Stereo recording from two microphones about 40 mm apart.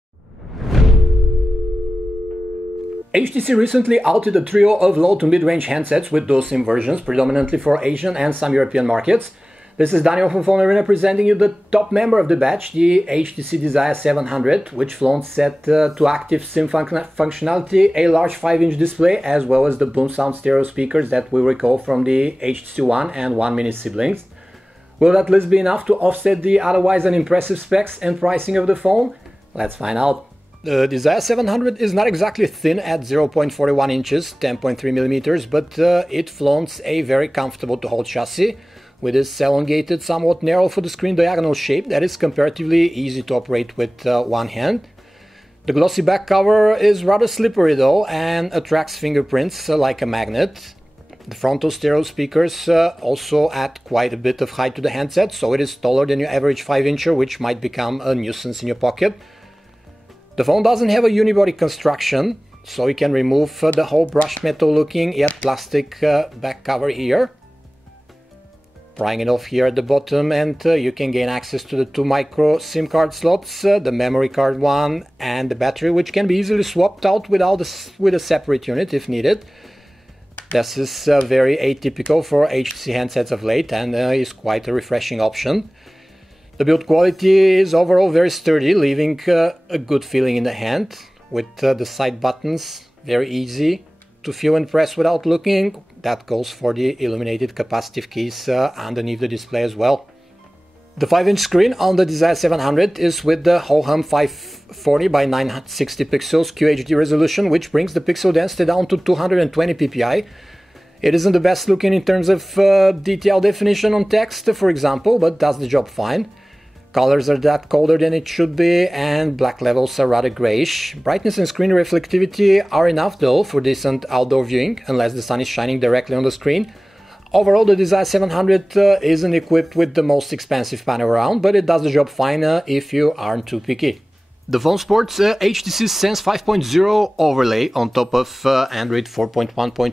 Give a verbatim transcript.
H T C recently outed a trio of low to mid-range handsets with dual SIM versions, predominantly for Asian and some European markets. This is Daniel from Phone Arena presenting you the top member of the batch, the H T C Desire seven hundred, which flaunts set uh, to active SIM fun functionality, a large five inch display, as well as the boom sound stereo speakers that we recall from the H T C One and One Mini siblings. Will that list be enough to offset the otherwise unimpressive specs and pricing of the phone? Let's find out. The Desire seven hundred is not exactly thin at zero point four one inches, ten point three millimeters, but uh, it flaunts a very comfortable to hold chassis with its elongated, somewhat narrow for the screen diagonal shape that is comparatively easy to operate with uh, one hand. The glossy back cover is rather slippery though and attracts fingerprints uh, like a magnet. The frontal stereo speakers uh, also add quite a bit of height to the handset, so it is taller than your average five incher, which might become a nuisance in your pocket. The phone doesn't have a unibody construction, so you can remove uh, the whole brushed metal looking yet plastic uh, back cover here. Prying it off here at the bottom, and uh, you can gain access to the two micro SIM card slots, uh, the memory card one and the battery, which can be easily swapped out without a, with a separate unit if needed. This is uh, very atypical for H T C handsets of late and uh, is quite a refreshing option. The build quality is overall very sturdy, leaving uh, a good feeling in the hand, with uh, the side buttons very easy to feel and press without looking. That goes for the illuminated capacitive keys uh, underneath the display as well. The five inch screen on the Desire seven hundred is with the Ho-Hum five forty by nine sixty pixels Q H D resolution, which brings the pixel density down to two hundred twenty P P I. It isn't the best looking in terms of uh, D T L definition on text, for example, but does the job fine. Colors are that colder than it should be, and black levels are rather grayish. Brightness and screen reflectivity are enough though for decent outdoor viewing, unless the sun is shining directly on the screen. Overall, the Desire seven hundred uh, isn't equipped with the most expensive panel around, but it does the job fine uh, if you aren't too picky. The phone sports uh, H T C Sense five point oh overlay on top of uh, Android four point one point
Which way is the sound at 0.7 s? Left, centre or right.
Centre.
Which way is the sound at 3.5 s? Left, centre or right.
Centre.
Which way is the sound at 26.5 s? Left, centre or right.
Right.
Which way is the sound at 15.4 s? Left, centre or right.
Centre.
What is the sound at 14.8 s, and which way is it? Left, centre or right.
Speech, right.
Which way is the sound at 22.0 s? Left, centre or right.
Right.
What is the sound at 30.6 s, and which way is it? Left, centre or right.
Speech, centre.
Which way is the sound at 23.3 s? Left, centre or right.
Right.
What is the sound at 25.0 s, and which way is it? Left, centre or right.
Speech, centre.